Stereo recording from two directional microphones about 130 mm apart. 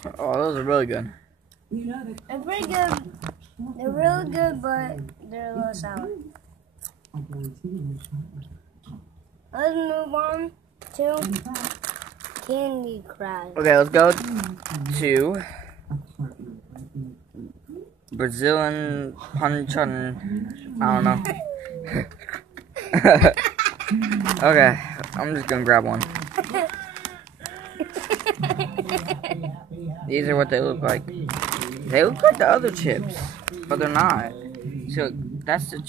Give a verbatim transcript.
Oh, those are really good. They're pretty good. They're really good, but they're a little sour. Let's move on to Candy Crush. Okay, let's go to Brazilian punch on. I don't know. Okay, I'm just gonna grab one. These are what they look like. They look like the other chips, but they're not. So that's the chip.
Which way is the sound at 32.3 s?
20° left (ahead or behind).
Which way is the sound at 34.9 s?
25° left (ahead or behind).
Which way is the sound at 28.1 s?
35° right (ahead or behind).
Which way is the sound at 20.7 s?
10° left (ahead or behind).